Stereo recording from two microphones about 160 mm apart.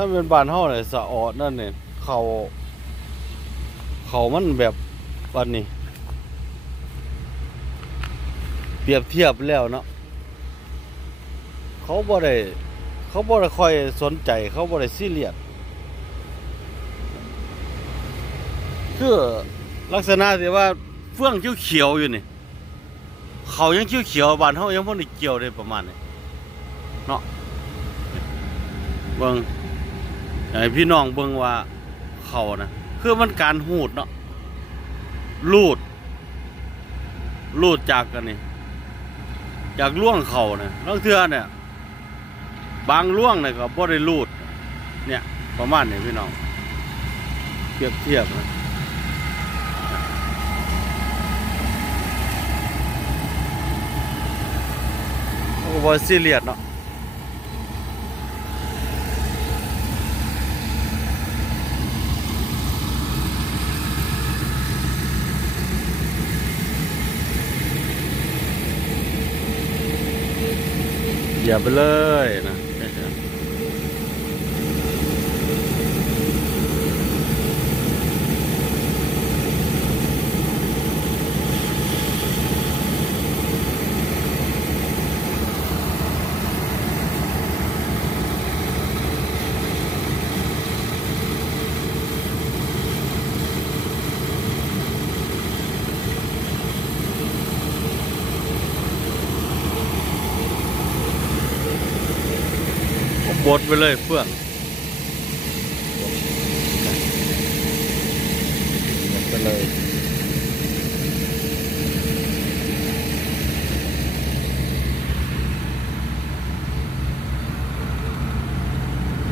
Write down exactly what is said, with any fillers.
ถ้าเป็นบ้านเฮาเนี่ยสะออดนั่นเนี่ยเขาเขามันแบบวันนี้เปรียบเทียบแล้วเนาะเขาบ่ได้เขาบ่ได้ค่อยสนใจเขาบ่ได้ซีเรียสคือลักษณะที่ว่าเฟื่องเขียวๆอยู่นี่เขายังเขียวๆบ้านเฮายังบ่ได้เกี่ยวได้ประมาณนี้เนาะเบิ่งให้พี่น้องเบิ่งว่าเขานะคือมันการหูดเนาะรูดรูดจากกันนี่จากล่วงเขาเนี่ยบางเทื่อเนี่ยบางล่วงเนี่ยก็บ่ได้รูดเนี่ยประมาณนี้พี่น้องเปรียบเทียบนะโอ้บ่ซีเรียสเนาะอย่าไปเลยนะบดไปเลยเฟื่องบดไปเลย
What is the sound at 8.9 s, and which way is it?
Speech, 10° left (ahead or behind).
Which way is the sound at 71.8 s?
5° right (ahead or behind).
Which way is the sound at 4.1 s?
5° left (ahead or behind).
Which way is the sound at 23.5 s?
Centre (ahead or behind).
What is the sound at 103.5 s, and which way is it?
Speech, centre (ahead or behind).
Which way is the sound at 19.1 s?
10° left (ahead or behind).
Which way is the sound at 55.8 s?
15° left (ahead or behind).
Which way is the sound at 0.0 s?
5° left (ahead or behind).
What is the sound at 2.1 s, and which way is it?
Speech, 10° right (ahead or behind).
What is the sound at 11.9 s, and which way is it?
Speech, 15° left (ahead or behind).